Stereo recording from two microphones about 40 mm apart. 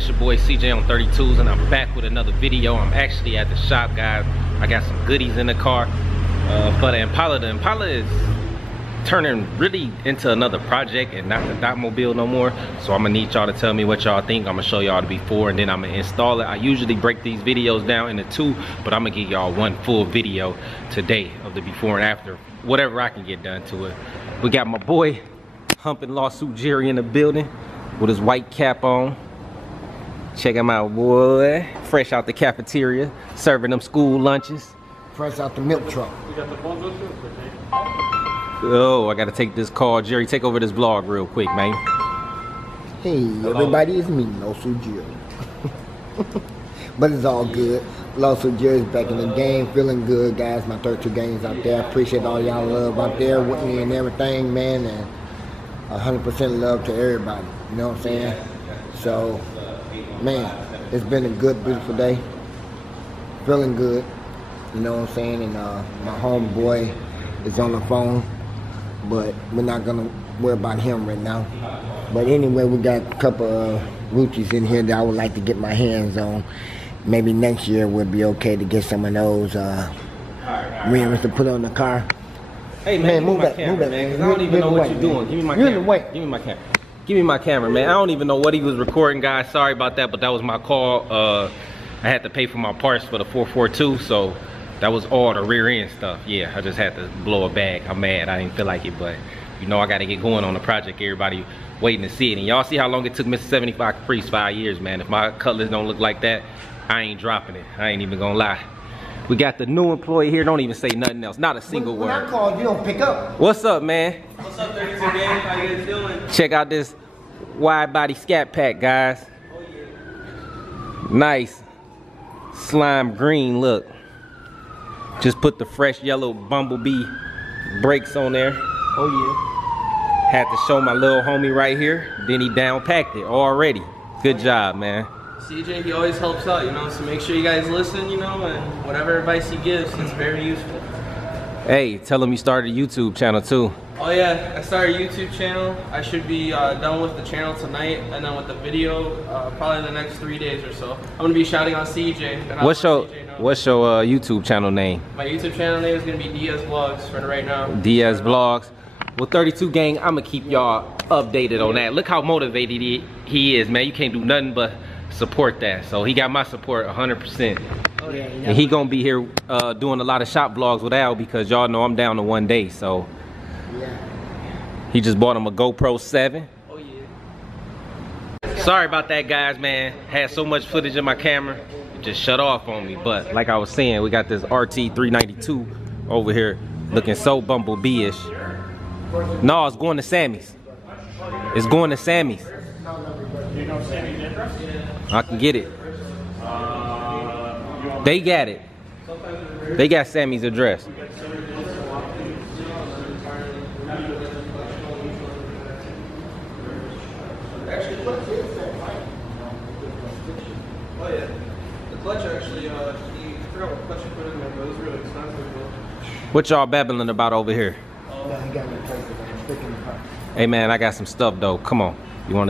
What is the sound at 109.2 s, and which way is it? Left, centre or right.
Speech, right.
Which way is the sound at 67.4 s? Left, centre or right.
Left.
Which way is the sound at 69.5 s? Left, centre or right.
Centre.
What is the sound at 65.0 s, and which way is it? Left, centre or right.
Speech, centre.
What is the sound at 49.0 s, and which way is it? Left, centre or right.
Speech, centre.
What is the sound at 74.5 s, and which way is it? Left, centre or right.
Speech, right.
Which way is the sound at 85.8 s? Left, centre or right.
Centre.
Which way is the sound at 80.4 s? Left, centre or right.
Centre.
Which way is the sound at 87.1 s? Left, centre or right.
Centre.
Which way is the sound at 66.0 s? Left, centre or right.
Centre.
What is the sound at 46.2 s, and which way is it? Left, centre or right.
Speech, centre.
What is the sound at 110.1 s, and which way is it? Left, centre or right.
A man's voice, right.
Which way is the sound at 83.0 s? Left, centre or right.
Centre.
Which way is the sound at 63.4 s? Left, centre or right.
Centre.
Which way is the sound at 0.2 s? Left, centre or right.
Centre.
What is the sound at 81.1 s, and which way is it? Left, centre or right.
Speech, right.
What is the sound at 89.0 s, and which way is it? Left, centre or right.
A man's voice, centre.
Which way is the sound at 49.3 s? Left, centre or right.
Centre.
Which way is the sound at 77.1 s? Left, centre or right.
Centre.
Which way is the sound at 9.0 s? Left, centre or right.
Centre.